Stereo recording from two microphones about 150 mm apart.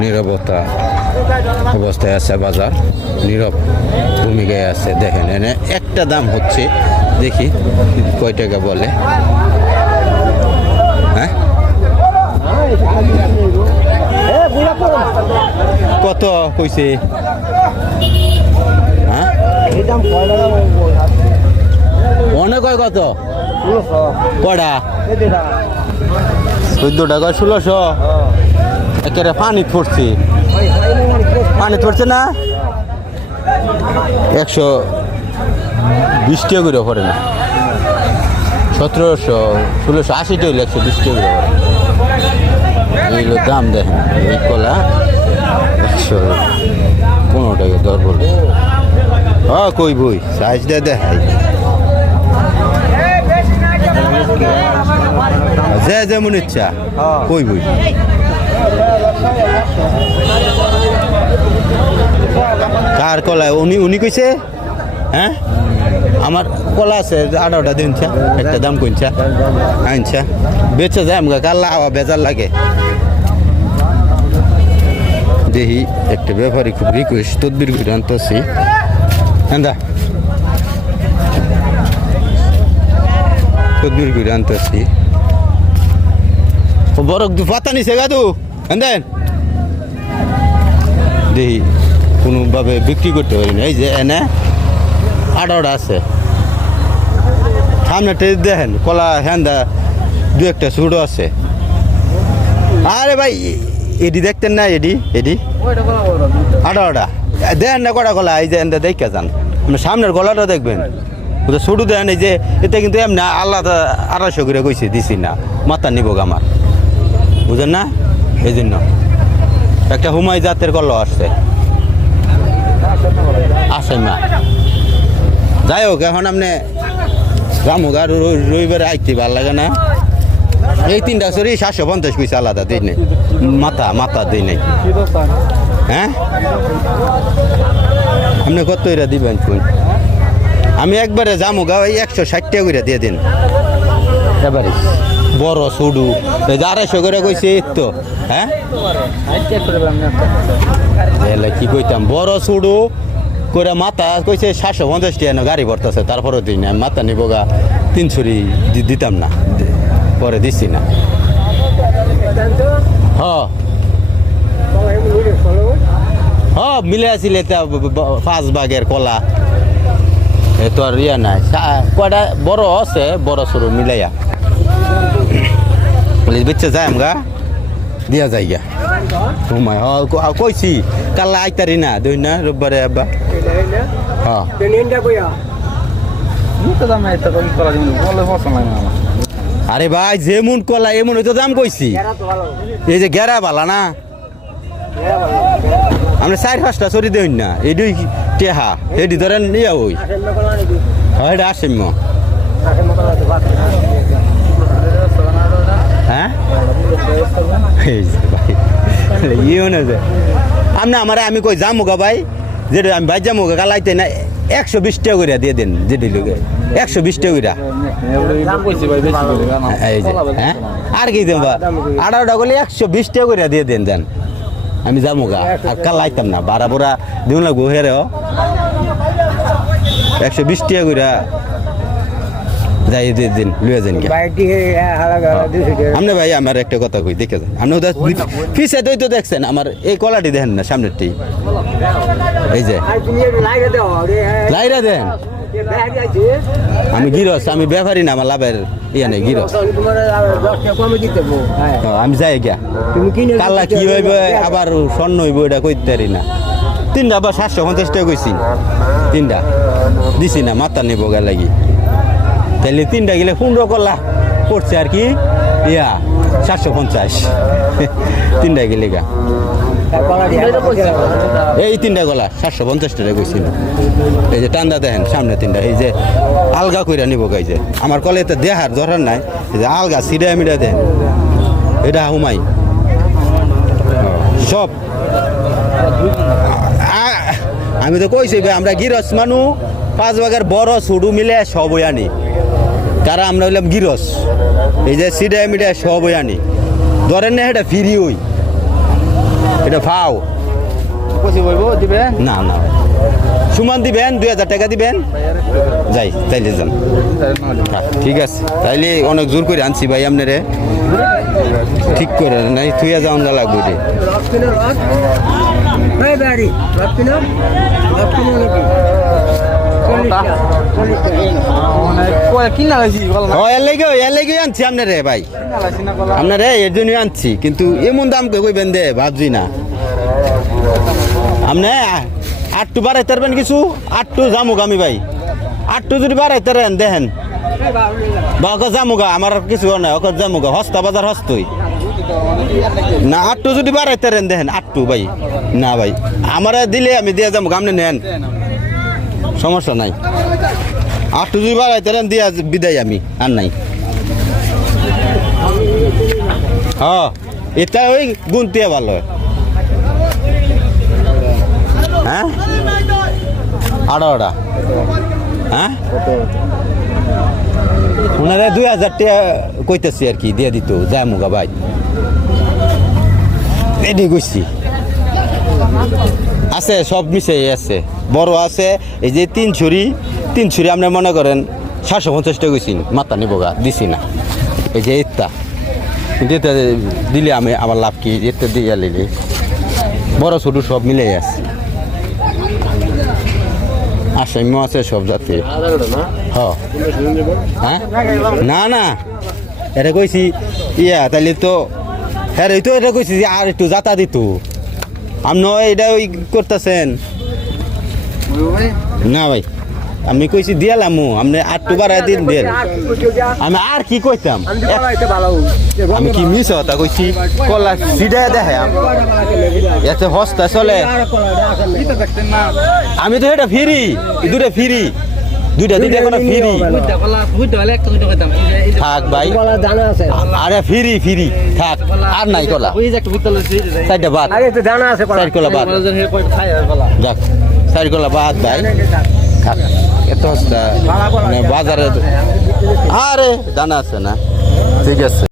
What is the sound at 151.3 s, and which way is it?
A man's voice, 55° left (ahead or behind).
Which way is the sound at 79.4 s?
90° left.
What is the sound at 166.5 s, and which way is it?
Speech, 55° left (ahead or behind).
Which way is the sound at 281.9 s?
65° left (ahead or behind).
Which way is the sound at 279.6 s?
55° left (ahead or behind).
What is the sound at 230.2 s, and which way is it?
A man's voice, 65° left (ahead or behind).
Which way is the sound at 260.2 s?
65° left (ahead or behind).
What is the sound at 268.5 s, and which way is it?
A man's voice, 80° left.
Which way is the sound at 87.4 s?
70° left (ahead or behind).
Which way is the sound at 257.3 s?
55° left (ahead or behind).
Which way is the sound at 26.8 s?
25° left (ahead or behind).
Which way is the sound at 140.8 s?
55° left (ahead or behind).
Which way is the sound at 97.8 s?
60° left (ahead or behind).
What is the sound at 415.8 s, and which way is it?
Speech, 45° left (ahead or behind).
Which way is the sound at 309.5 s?
90° left.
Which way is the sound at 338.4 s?
60° left (ahead or behind).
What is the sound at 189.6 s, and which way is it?
Speech, 65° left (ahead or behind).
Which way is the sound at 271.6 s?
60° left (ahead or behind).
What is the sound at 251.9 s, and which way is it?
A man's voice, 60° left (ahead or behind).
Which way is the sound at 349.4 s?
55° left (ahead or behind).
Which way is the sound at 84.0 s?
90° left.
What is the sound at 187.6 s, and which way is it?
Speech, 25° left (ahead or behind).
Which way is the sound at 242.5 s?
90° left.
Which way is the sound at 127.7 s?
75° left (ahead or behind).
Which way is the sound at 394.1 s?
60° left (ahead or behind).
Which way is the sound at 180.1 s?
25° left (ahead or behind).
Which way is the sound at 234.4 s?
50° left (ahead or behind).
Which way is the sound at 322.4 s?
5° left (ahead or behind).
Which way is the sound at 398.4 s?
70° left (ahead or behind).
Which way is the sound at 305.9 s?
65° left (ahead or behind).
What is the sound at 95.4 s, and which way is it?
Speech, 60° left (ahead or behind).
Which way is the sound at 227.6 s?
85° left.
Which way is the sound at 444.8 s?
15° left (ahead or behind).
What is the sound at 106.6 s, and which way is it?
Speech, 60° left (ahead or behind).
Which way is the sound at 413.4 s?
50° left (ahead or behind).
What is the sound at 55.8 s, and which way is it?
A man's voice, 90° left.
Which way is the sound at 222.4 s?
30° left (ahead or behind).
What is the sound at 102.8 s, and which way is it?
A man's voice, 60° left (ahead or behind).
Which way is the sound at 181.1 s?
85° left.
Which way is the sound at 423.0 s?
40° left (ahead or behind).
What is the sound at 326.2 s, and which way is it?
Speech, 65° left (ahead or behind).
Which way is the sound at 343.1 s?
55° left (ahead or behind).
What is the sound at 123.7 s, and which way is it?
Speech, 40° left (ahead or behind).